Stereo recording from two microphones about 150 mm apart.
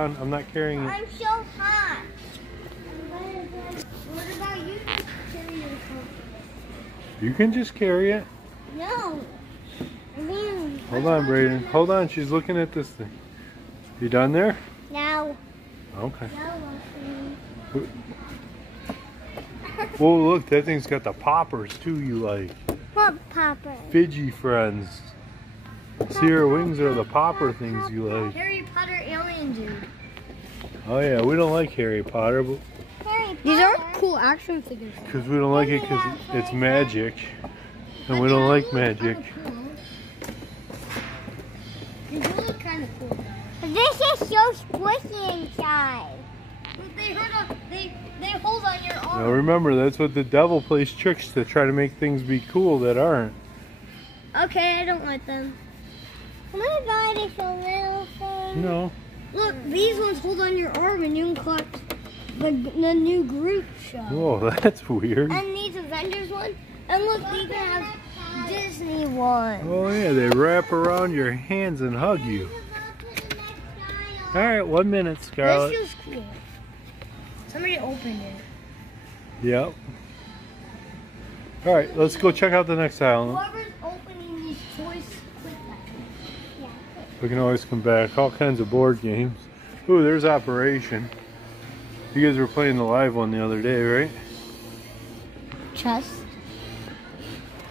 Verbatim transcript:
I'm not carrying it. I'm so hot. What about you carrying it? You can just carry it. No. Hold on, Brayden. Hold on. She's looking at this thing. You done there? No. Okay. No. Oh, look. That thing's got the poppers, too, you like. What poppers? Fidgy friends. See, her wings are the popper things you like. Harry Potter alien dude. Oh, yeah. We don't like Harry Potter, but... Harry Potter. These are cool action figures. Because we don't like it because it's magic. And we don't like magic. Kind of cool. This is so squishy inside. But they hurt on, they they hold on your arm. Now remember, that's what the devil plays tricks to try to make things be cool that aren't. Okay, I don't like them. Oh my God, it's a little thing. No. Look, these ones hold on your arm and you can collect the, the new Groot show. Oh, that's weird. And these Avengers ones. And look, we even have Disney ones. Oh yeah, they wrap around your hands and hug you. Alright, one minute, Scarlett. This is cool. Somebody opened it. Yep. Alright, let's go check out the next aisle. Whoever's opening these toys, quit that. Yeah. We can always come back. All kinds of board games. Ooh, there's Operation. You guys were playing the live one the other day, right? Chess.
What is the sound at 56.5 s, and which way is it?
A child's voice, 25° right (ahead or behind).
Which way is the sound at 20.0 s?
15° left (ahead or behind).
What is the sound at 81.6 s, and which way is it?
Speech, 15° left (ahead or behind).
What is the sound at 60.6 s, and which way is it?
A child's voice, 80° left.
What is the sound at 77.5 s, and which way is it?
Speech, 90° left.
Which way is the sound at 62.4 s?
45° left (ahead or behind).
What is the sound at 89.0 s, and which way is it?
Speech, 35° left (ahead or behind).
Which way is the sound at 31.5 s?
25° left (ahead or behind).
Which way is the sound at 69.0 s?
35° left (ahead or behind).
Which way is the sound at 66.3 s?
55° left (ahead or behind).